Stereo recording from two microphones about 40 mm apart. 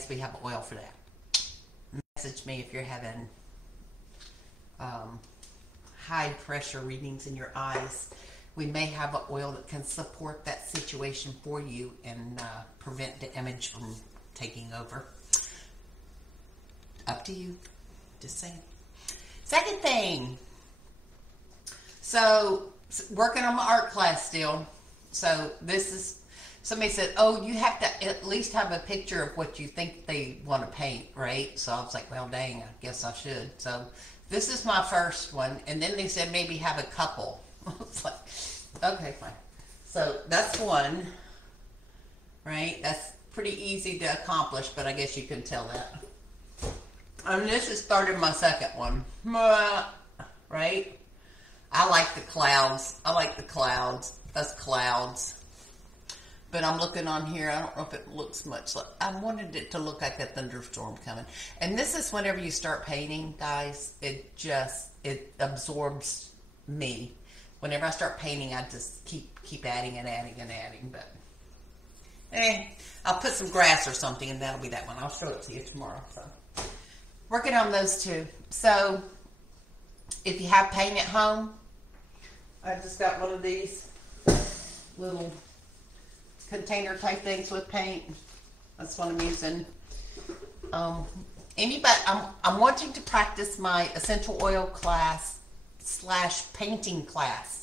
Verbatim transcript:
we have oil for that. Message me if you're having um, high pressure readings in your eyes. We may have an oil that can support that situation for you and uh, prevent the image from taking over. Up to you. Just saying. Second thing. So, working on my art class still. So, this is, somebody said, oh, you have to at least have a picture of what you think they want to paint, right? So, I was like, well, dang, I guess I should. So, this is my first one. And then they said maybe have a couple. I was like, okay, fine. So that's one, right? That's pretty easy to accomplish, but I guess you can tell that. And this has started my second one, right? I like the clouds. I like the clouds. That's clouds. But I'm looking on here. I don't know if it looks much like, I wanted it to look like a thunderstorm coming. And this is whenever you start painting, guys, it just, it absorbs me. Whenever I start painting, I just keep keep adding and adding and adding. But, eh, I'll put some grass or something, and that'll be that one. I'll show it to you tomorrow. So, working on those two. So, if you have paint at home, I just got one of these little container type things with paint. That's what I'm using. Um, anybody, I'm I'm wanting to practice my essential oil class slash painting class.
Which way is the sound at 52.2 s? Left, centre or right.
Centre.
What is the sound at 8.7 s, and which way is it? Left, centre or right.
Speech, centre.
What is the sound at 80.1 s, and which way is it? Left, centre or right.
A woman's voice, centre.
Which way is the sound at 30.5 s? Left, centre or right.
Centre.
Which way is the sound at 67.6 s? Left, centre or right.
Centre.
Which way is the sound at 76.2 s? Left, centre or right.
Left.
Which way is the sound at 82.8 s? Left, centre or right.
Left.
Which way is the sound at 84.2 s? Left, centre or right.
Right.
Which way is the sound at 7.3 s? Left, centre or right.
Centre.